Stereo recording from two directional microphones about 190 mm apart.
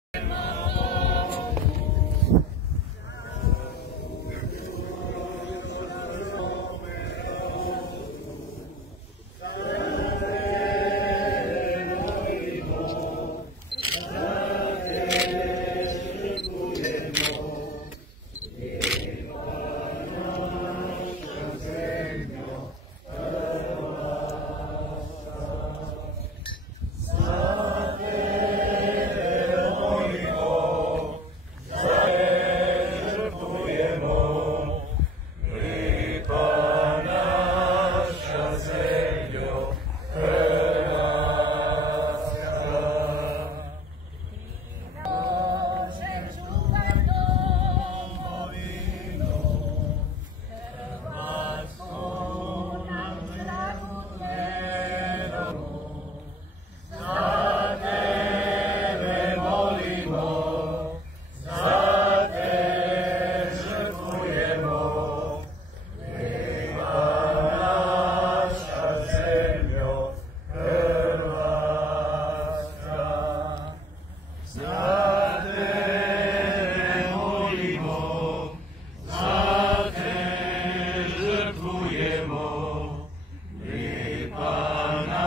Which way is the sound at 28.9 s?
40° right (ahead or behind).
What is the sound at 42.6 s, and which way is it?
Mantra, 15° right (ahead or behind).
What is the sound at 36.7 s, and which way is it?
Chant, 35° right (ahead or behind).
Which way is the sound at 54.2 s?
10° right (ahead or behind).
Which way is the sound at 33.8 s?
45° right (ahead or behind).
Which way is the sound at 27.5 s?
25° right (ahead or behind).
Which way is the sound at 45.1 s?
20° right (ahead or behind).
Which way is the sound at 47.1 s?
30° right (ahead or behind).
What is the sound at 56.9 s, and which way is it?
Chant, 10° right (ahead or behind).